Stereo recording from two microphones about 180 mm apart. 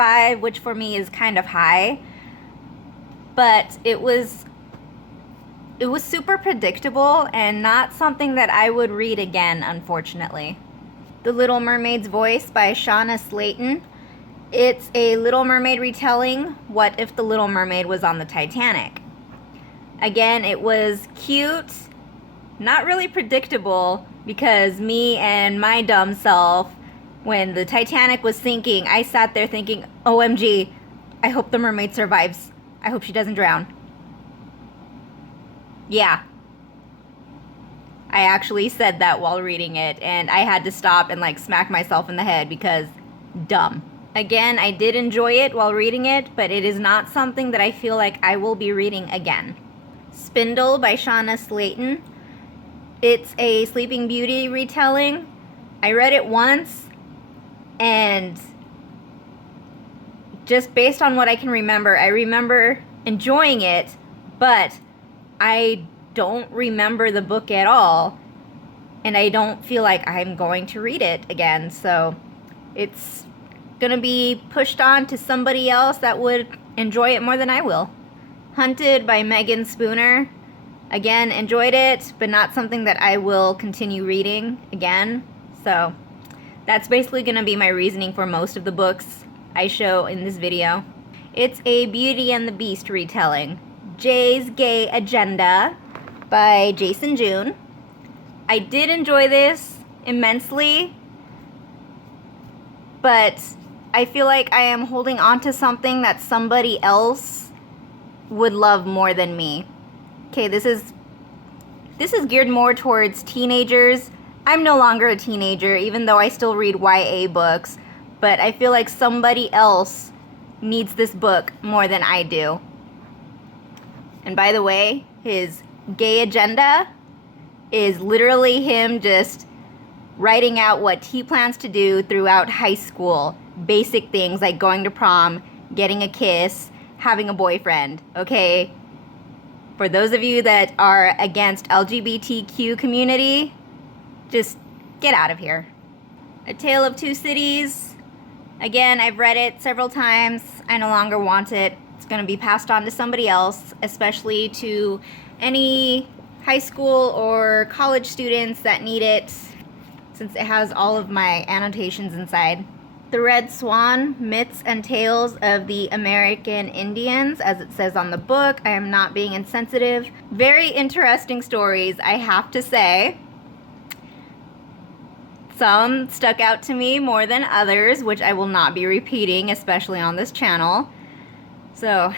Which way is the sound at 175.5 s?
20° left (ahead or behind).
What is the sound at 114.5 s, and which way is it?
Speech, 20° left (ahead or behind).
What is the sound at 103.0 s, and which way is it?
A woman's voice, 20° left (ahead or behind).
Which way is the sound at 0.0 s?
20° left (ahead or behind).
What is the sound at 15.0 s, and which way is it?
A woman's voice, 15° left (ahead or behind).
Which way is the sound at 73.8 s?
20° left (ahead or behind).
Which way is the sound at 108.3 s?
20° left (ahead or behind).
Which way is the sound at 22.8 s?
20° left (ahead or behind).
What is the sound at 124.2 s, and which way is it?
A woman's voice, 20° left (ahead or behind).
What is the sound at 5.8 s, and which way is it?
A woman's voice, 20° left (ahead or behind).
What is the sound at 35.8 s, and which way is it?
Speech, 20° left (ahead or behind).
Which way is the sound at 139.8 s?
20° left (ahead or behind).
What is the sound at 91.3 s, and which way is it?
A woman's voice, 20° left (ahead or behind).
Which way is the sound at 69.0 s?
20° left (ahead or behind).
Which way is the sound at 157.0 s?
25° left (ahead or behind).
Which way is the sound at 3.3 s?
25° left (ahead or behind).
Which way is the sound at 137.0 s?
20° left (ahead or behind).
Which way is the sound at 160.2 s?
25° left (ahead or behind).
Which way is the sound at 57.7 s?
20° left (ahead or behind).